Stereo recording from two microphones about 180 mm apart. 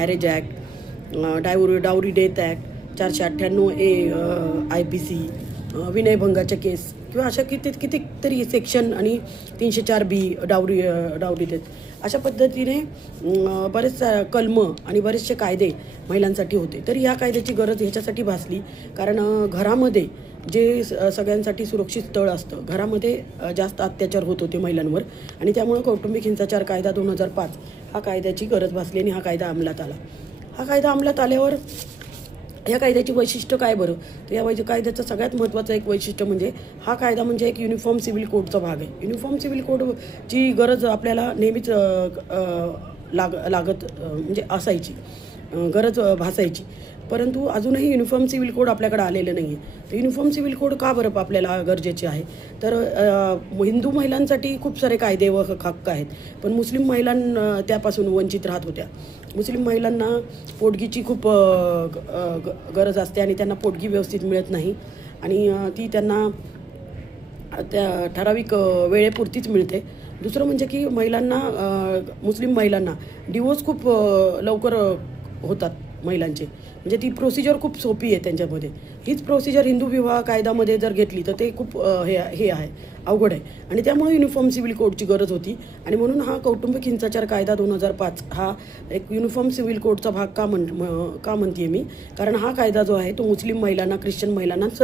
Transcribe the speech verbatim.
Marriage act, driver dowry death act, चारशे अठ्ठ्याण्णव ए I P C, विनयभंगाच्या केस किंवा अशा किती कितीतरी सेक्शन आणि तीनशे चार बी डावरी डावरी डेथ अशा पद्धतीने बरेच कलमं आणि बरेचसे कायदे महिलांसाठी होते. तर या कायद्याची गरज ह्याच्यासाठी भासली कारण घरामध्ये जे सगळ्यांसाठी सुरक्षित स्थळ असतं, घरामध्ये जास्त अत्याचार होत होते महिलांवर आणि त्यामुळं कौटुंबिक हिंसाचार कायदा दोन हजार पाच हा कायद्याची गरज भासली आणि हा कायदा अंमलात आला. हा कायदा अंमलात आल्यावर या कायद्याची वैशिष्ट्य काय बरं, तर या वैद्य कायद्याचं सगळ्यात महत्त्वाचं एक वैशिष्ट्य म्हणजे हा कायदा म्हणजे एक युनिफॉर्म सिव्हिल कोडचा भाग आहे. युनिफॉर्म सिव्हिल कोडची गरज आपल्याला नेहमीच लाग लागत म्हणजे असायची, गरज भासायची, परंतु अजूनही युनिफॉर्म सिव्हिल कोड आपल्याकडे आलेलं नाही आहे. तर युनिफॉर्म सिव्हिल कोड का बरं आपल्याला गरजेचे आहे, तर हिंदू महिलांसाठी खूप सारे कायदे व हक्क आहेत, पण मुस्लिम महिलां त्यापासून वंचित राहत होत्या. मुस्लिम महिलांना पोटगीची खूप गरज असते आणि त्यांना पोटगी व्यवस्थित मिळत नाही आणि ती त्यांना त्या ठराविक वेळेपुरतीच मिळते. दुसरं म्हणजे की महिलांना मुस्लिम महिलांना डिवोर्स खूप लवकर होतात महिलांचे, म्हणजे ती प्रोसिजर खूप सोपी आहे त्यांच्यामध्ये. हीच प्रोसिजर हिंदू विवाह कायद्यामध्ये जर घेतली तर ते खूप हे हे आहे अवघड आहे आणि त्यामुळे युनिफॉर्म सिव्हिल कोडची गरज होती आणि म्हणून हा कौटुंबिक हिंसाचार कायदा दोन हजार पाच हा एक युनिफॉर्म सिव्हिल कोडचा भाग का म्हण का म्हणते मी, कारण हा कायदा जो आहे तो मुस्लिम महिलांना, ख्रिश्चन महिलांना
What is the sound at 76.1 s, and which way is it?
Speech, 20° left (ahead or behind).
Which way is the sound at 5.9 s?
20° left (ahead or behind).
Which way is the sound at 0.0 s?
20° left (ahead or behind).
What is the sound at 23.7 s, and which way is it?
A woman's voice, 25° left (ahead or behind).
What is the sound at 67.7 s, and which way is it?
Speech, 20° left (ahead or behind).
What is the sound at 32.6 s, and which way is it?
A woman's voice, 20° left (ahead or behind).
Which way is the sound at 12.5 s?
20° left (ahead or behind).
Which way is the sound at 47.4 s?
20° left (ahead or behind).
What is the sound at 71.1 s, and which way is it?
Speech, 20° left (ahead or behind).